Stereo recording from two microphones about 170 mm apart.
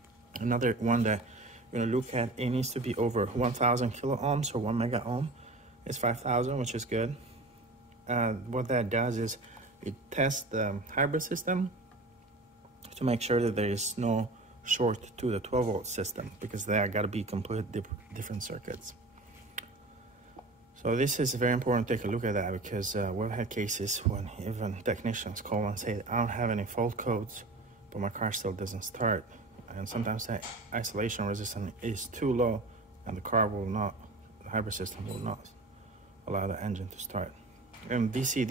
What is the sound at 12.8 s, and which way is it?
Speech, 40° right (ahead or behind).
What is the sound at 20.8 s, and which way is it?
Speech, 50° right (ahead or behind).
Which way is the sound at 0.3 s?
50° right (ahead or behind).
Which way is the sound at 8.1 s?
45° right (ahead or behind).